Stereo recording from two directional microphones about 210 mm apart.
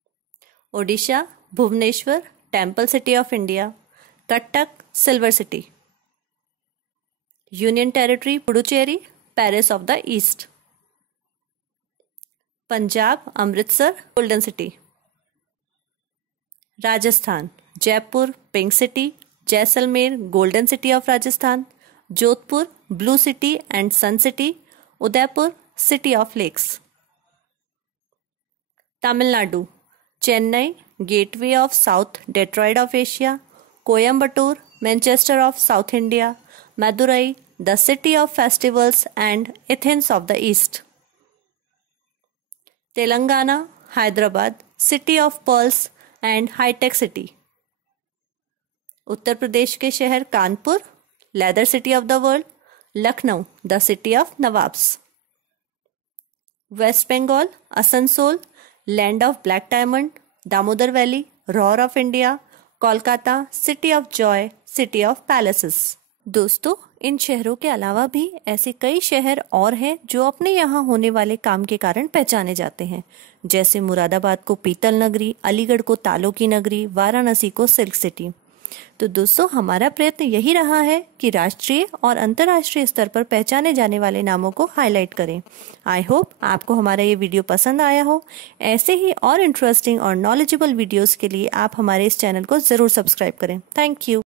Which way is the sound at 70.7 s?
45° right (ahead or behind).